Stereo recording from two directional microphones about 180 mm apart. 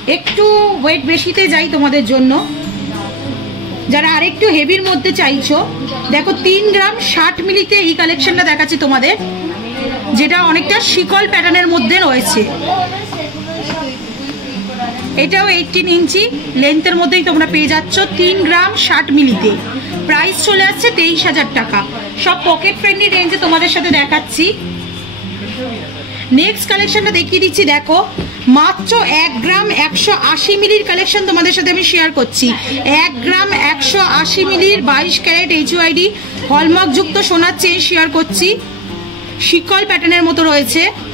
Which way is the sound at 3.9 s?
55° right (ahead or behind).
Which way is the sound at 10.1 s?
75° right (ahead or behind).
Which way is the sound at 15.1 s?
70° right (ahead or behind).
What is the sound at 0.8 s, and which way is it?
A woman's voice, 70° right (ahead or behind).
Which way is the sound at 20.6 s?
75° right (ahead or behind).